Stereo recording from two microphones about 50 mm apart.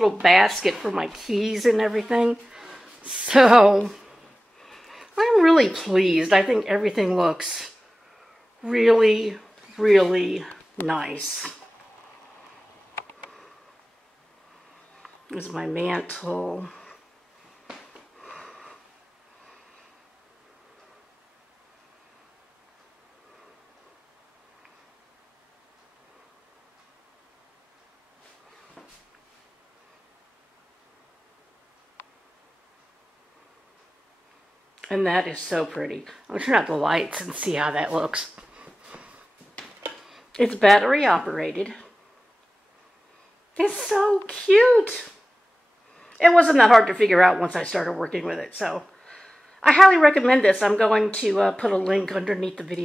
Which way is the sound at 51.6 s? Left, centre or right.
Centre.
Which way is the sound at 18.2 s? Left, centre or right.
Centre.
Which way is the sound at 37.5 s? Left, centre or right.
Centre.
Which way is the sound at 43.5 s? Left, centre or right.
Left.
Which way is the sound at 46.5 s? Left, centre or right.
Centre.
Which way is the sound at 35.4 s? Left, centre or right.
Centre.